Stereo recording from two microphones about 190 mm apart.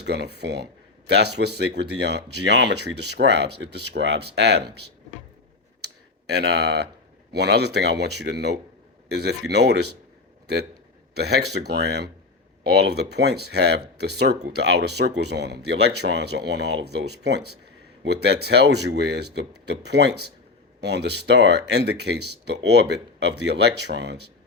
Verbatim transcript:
going to form. That's what sacred ge- geometry describes. It describes atoms. And uh, one other thing I want you to note is if you notice that the hexagram, all of the points have the circle, the outer circles on them. The electrons are on all of those points. What that tells you is the, the points on the star indicates the orbit of the electrons,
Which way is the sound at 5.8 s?
60° right (ahead or behind).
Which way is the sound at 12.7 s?
60° right (ahead or behind).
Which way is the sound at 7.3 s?
60° right (ahead or behind).